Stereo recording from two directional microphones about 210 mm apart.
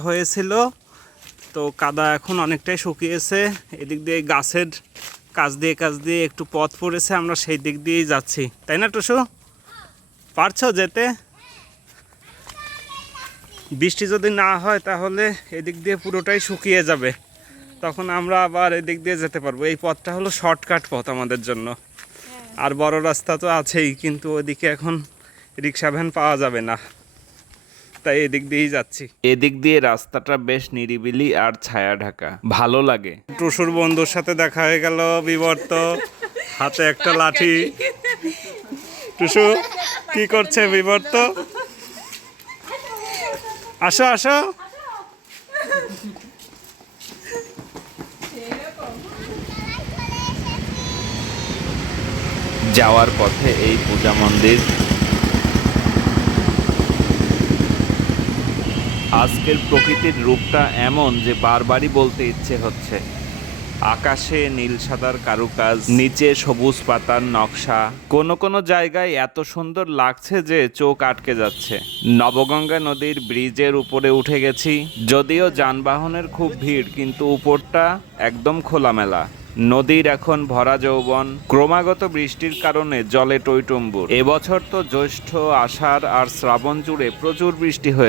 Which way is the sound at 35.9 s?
55° left (ahead or behind).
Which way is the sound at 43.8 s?
5° left (ahead or behind).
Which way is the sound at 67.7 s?
45° right (ahead or behind).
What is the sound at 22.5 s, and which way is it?
Speech, 5° left (ahead or behind).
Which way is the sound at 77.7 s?
50° right (ahead or behind).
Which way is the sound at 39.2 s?
5° left (ahead or behind).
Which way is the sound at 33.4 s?
5° left (ahead or behind).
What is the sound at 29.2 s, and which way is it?
Speech, 45° right (ahead or behind).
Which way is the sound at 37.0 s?
50° left (ahead or behind).